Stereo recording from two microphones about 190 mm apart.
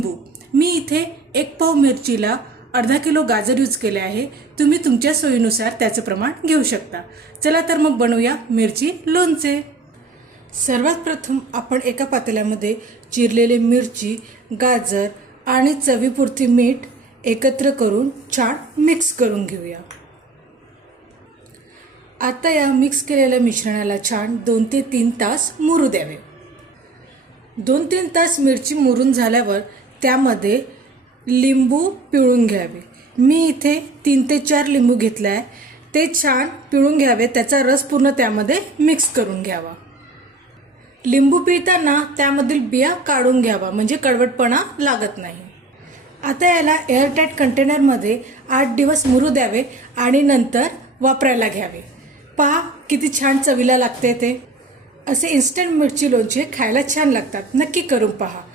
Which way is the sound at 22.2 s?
45° right (ahead or behind).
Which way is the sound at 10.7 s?
45° right (ahead or behind).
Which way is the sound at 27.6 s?
45° right (ahead or behind).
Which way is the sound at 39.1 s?
50° right (ahead or behind).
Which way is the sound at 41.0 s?
45° right (ahead or behind).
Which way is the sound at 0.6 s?
55° right (ahead or behind).